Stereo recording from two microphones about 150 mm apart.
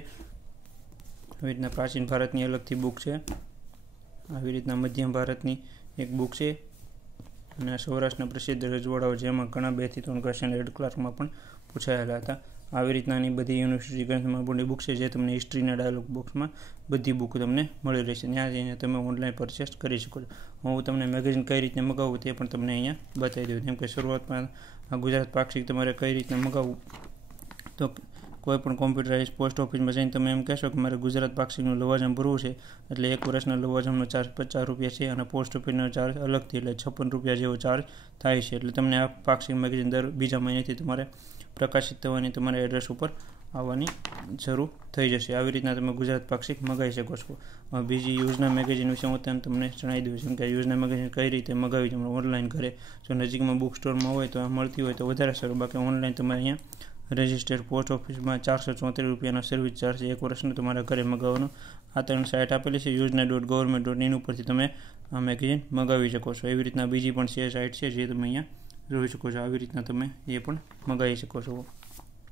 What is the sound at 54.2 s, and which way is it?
Speech, 25° right (ahead or behind).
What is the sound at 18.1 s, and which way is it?
Speech, 25° right (ahead or behind).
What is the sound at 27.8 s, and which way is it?
Speech, 30° right (ahead or behind).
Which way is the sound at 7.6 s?
25° right (ahead or behind).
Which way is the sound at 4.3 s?
25° right (ahead or behind).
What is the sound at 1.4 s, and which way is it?
Speech, 25° right (ahead or behind).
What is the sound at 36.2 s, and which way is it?
Speech, 25° right (ahead or behind).